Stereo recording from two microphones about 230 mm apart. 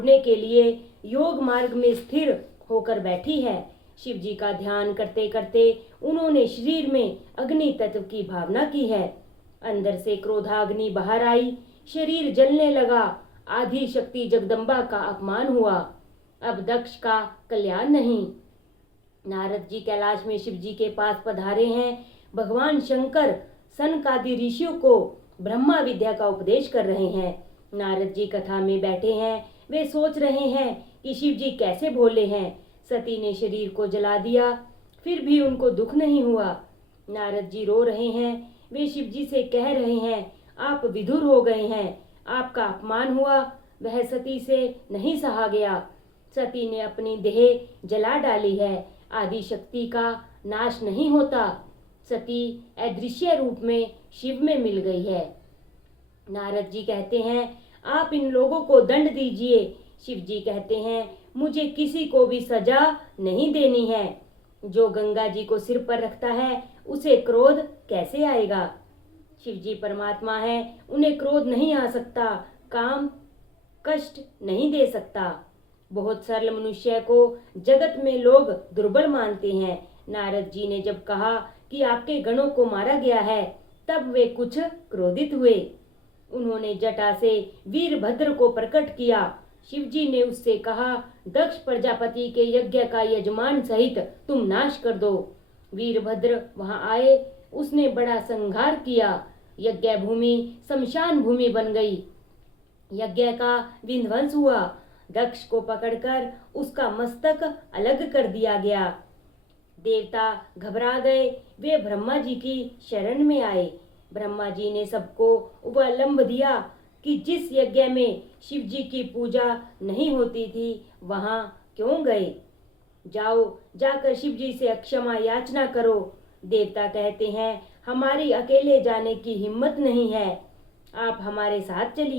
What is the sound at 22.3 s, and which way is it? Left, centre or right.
A woman's voice, centre.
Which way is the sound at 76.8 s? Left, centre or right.
Centre.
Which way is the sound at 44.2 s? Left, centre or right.
Centre.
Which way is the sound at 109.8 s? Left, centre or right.
Centre.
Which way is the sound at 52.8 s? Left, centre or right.
Centre.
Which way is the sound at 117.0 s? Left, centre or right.
Centre.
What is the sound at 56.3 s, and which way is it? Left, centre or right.
A woman's voice, centre.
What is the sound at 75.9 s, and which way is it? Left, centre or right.
Speech, left.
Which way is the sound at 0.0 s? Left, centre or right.
Centre.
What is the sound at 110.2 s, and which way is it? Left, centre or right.
A woman's voice, centre.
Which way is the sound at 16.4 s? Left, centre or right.
Centre.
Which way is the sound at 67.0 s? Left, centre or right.
Centre.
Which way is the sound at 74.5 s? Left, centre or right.
Centre.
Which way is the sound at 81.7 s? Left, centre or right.
Centre.